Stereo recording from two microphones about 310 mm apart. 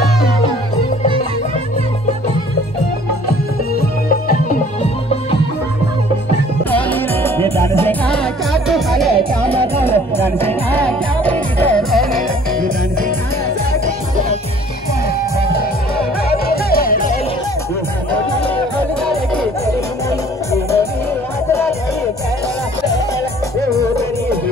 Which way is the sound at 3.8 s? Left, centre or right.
Left.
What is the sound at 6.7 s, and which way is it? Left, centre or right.
Music, centre.